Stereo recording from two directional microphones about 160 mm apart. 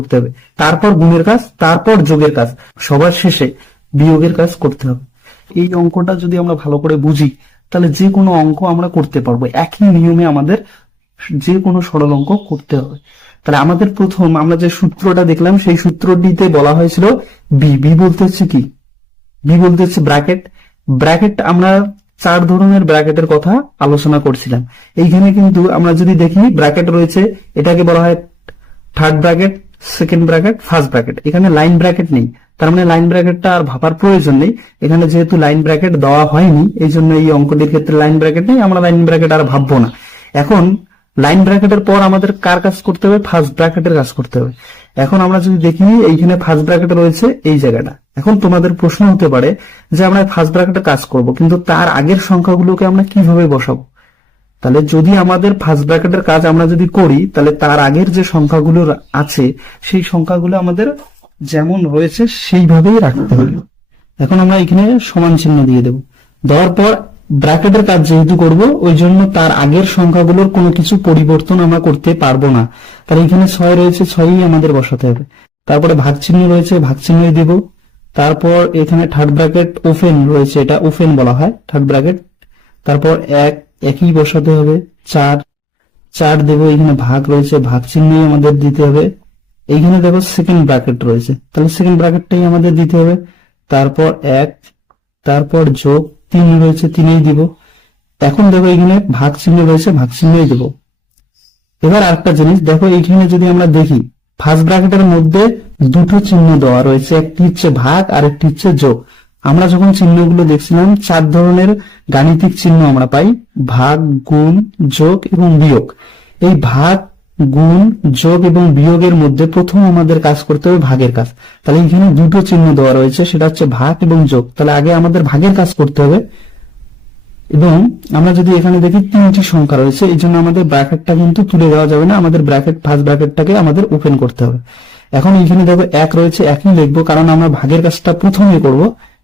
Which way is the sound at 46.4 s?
15° left (ahead or behind).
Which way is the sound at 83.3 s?
35° left (ahead or behind).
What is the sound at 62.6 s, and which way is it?
Speech, 15° right (ahead or behind).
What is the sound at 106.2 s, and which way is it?
A man's voice, 25° left (ahead or behind).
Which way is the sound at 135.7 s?
35° left (ahead or behind).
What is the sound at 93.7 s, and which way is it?
A man's voice, 35° left (ahead or behind).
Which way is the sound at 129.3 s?
30° left (ahead or behind).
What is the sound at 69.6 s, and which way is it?
Speech, 35° left (ahead or behind).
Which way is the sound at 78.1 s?
40° left (ahead or behind).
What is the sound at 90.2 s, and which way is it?
Speech, 35° left (ahead or behind).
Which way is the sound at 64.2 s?
35° left (ahead or behind).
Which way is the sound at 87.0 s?
35° left (ahead or behind).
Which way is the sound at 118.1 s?
35° left (ahead or behind).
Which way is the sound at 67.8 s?
35° left (ahead or behind).